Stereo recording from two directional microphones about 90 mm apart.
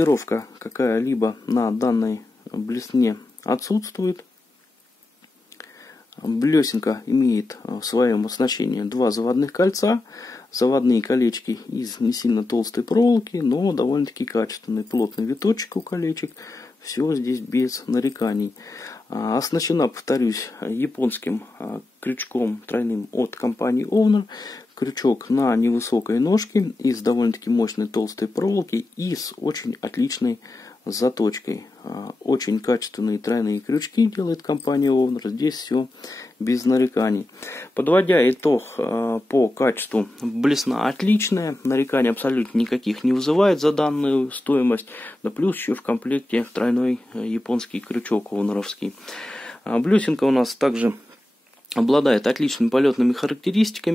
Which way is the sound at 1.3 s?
45° left (ahead or behind).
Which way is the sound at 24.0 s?
50° left (ahead or behind).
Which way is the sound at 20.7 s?
25° left (ahead or behind).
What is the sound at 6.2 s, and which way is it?
Speech, 40° left (ahead or behind).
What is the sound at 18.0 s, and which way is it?
Speech, 40° left (ahead or behind).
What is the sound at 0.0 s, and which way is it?
Speech, 35° left (ahead or behind).